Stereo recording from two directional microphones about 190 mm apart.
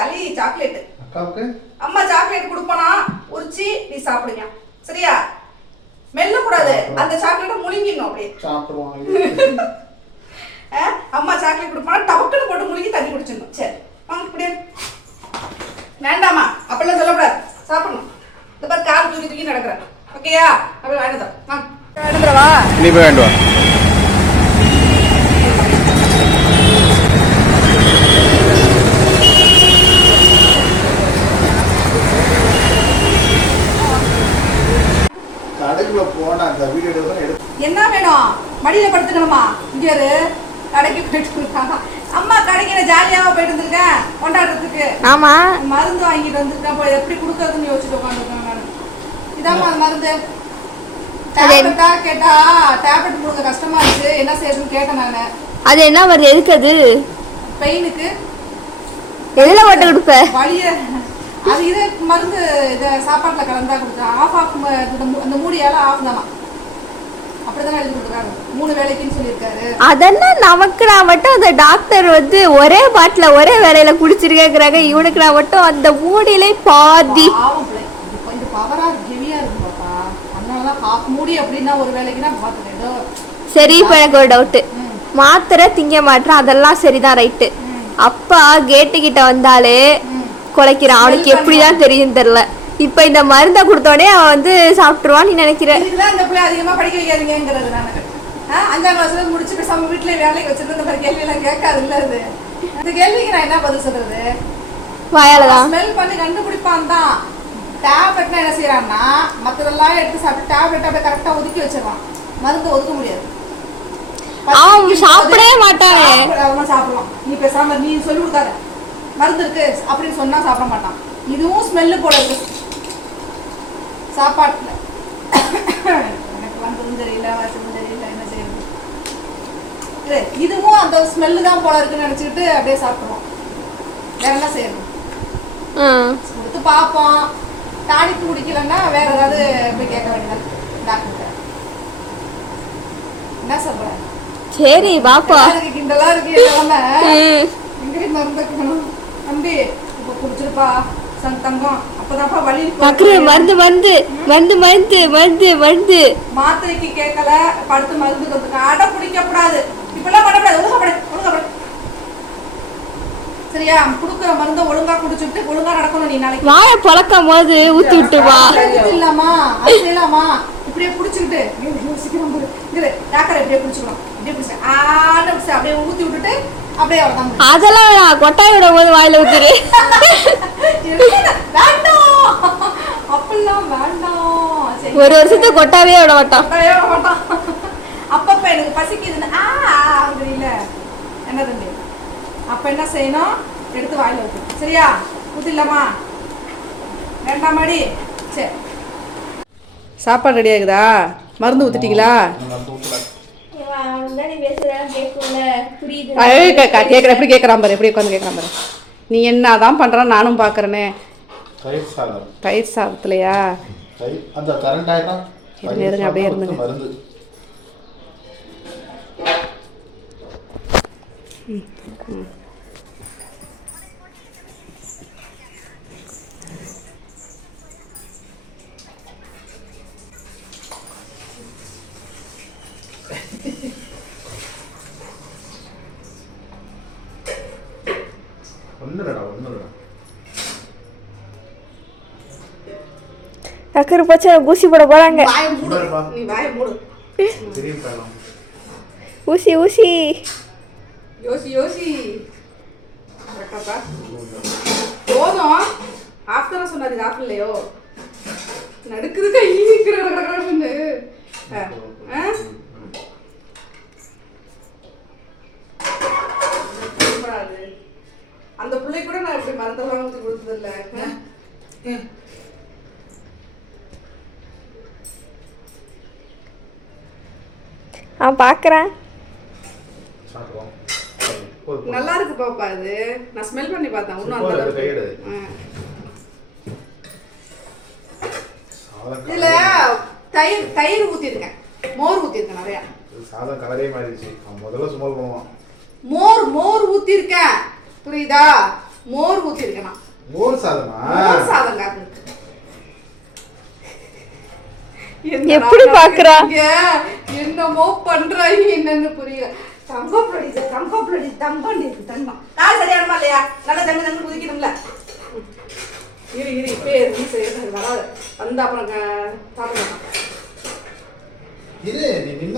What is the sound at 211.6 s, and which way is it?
Speech, 35° right (ahead or behind).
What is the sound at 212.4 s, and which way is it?
Speech, 10° right (ahead or behind).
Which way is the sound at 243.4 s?
10° right (ahead or behind).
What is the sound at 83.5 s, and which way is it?
A woman's voice, 20° right (ahead or behind).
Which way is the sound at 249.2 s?
10° right (ahead or behind).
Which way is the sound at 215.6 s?
5° right (ahead or behind).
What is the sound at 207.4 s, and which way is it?
Speech, 5° right (ahead or behind).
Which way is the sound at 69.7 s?
10° right (ahead or behind).